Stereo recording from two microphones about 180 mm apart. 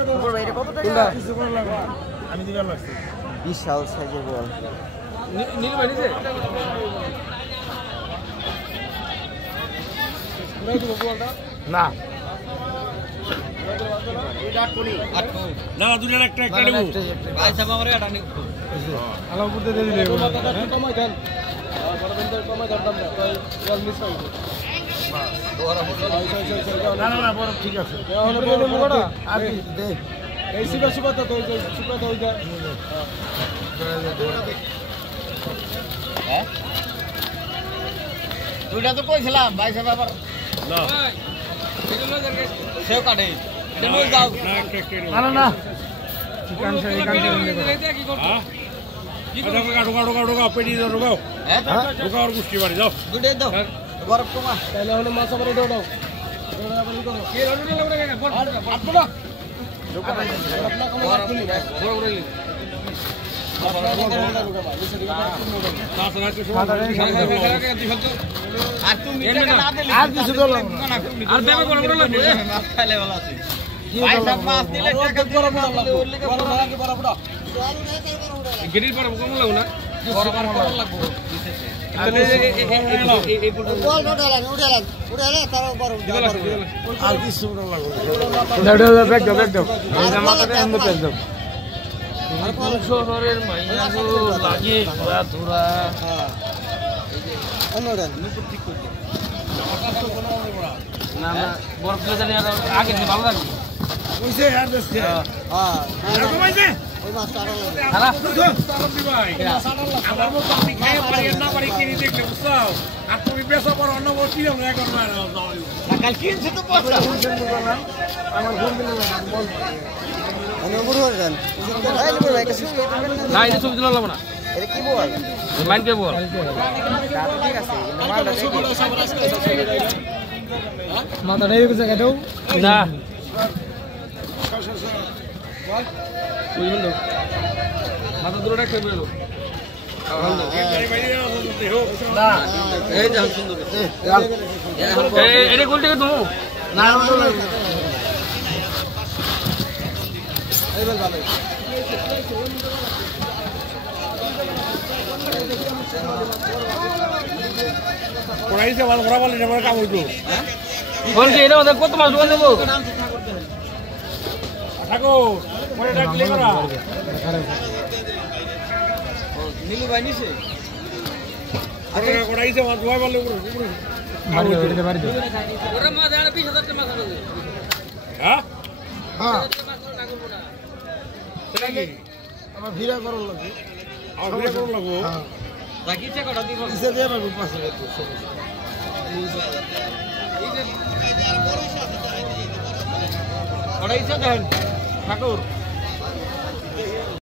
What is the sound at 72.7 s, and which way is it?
A man's voice, 5° right (ahead or behind).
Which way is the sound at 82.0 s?
55° right (ahead or behind).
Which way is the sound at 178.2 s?
65° right (ahead or behind).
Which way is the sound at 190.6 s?
60° right (ahead or behind).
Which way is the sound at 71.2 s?
40° right (ahead or behind).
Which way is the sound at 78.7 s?
50° right (ahead or behind).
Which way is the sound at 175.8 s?
65° right (ahead or behind).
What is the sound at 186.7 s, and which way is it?
A man's voice, 40° right (ahead or behind).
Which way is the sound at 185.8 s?
Centre (ahead or behind).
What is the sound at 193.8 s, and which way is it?
Speech, 5° right (ahead or behind).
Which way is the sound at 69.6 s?
5° right (ahead or behind).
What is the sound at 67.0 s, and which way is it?
Speech, 65° right (ahead or behind).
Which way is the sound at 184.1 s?
60° right (ahead or behind).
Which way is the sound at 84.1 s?
30° right (ahead or behind).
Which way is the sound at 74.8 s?
45° right (ahead or behind).